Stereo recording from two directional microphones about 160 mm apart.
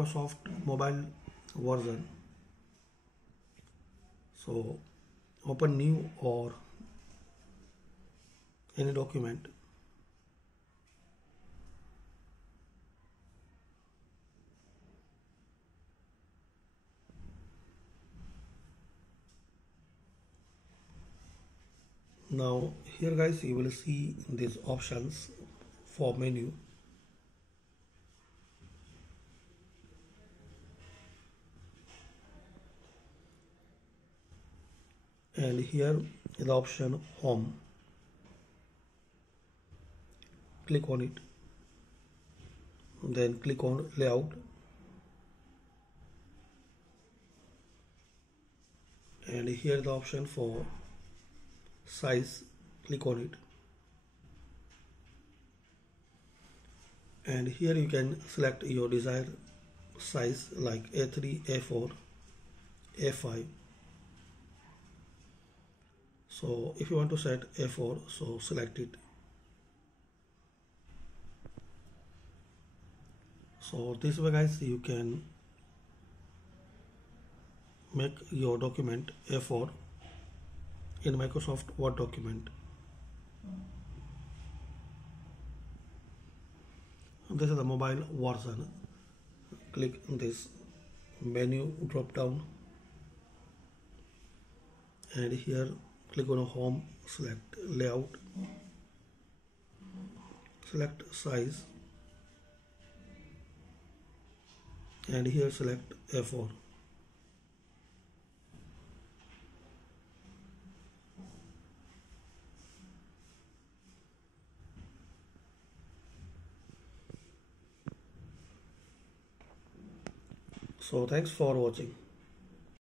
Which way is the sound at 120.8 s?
20° left (ahead or behind).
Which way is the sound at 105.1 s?
Centre (ahead or behind).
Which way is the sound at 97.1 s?
Centre (ahead or behind).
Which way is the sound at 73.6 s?
10° left (ahead or behind).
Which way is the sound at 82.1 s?
5° left (ahead or behind).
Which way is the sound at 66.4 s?
10° left (ahead or behind).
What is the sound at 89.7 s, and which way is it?
Speech, 15° left (ahead or behind).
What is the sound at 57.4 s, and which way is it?
Speech, 15° left (ahead or behind).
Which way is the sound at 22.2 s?
10° left (ahead or behind).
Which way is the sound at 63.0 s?
5° left (ahead or behind).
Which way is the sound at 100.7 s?
10° left (ahead or behind).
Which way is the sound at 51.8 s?
15° left (ahead or behind).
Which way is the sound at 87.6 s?
5° left (ahead or behind).